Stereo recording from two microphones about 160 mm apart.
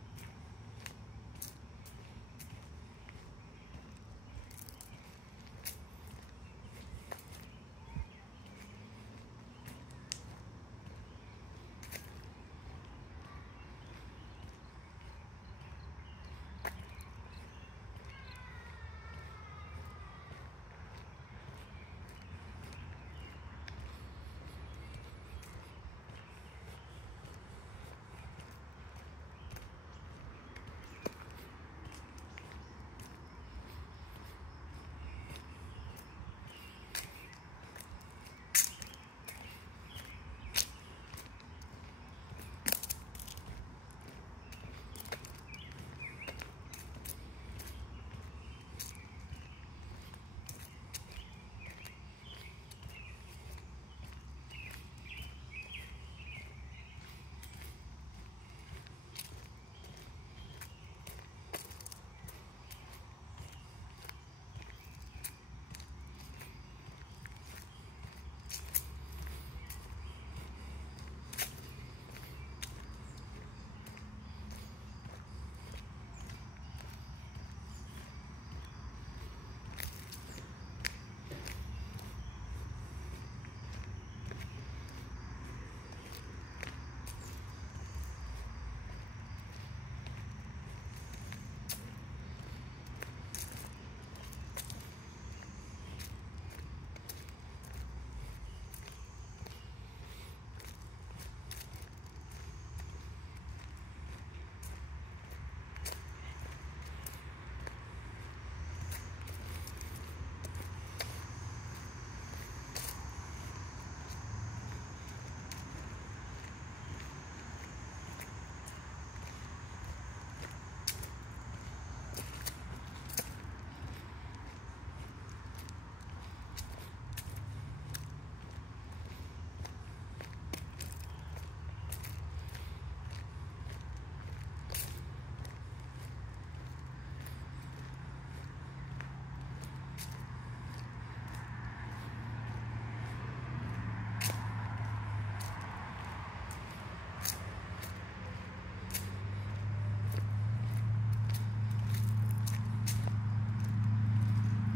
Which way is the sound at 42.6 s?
70° left (ahead or behind).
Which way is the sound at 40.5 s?
80° left.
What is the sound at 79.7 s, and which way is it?
Biting, 80° left.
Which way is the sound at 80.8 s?
75° left (ahead or behind).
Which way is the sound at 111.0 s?
80° left.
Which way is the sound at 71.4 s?
85° left.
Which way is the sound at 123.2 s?
75° left (ahead or behind).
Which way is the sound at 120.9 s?
75° left (ahead or behind).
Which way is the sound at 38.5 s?
75° left (ahead or behind).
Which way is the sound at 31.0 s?
75° left (ahead or behind).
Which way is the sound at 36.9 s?
70° left (ahead or behind).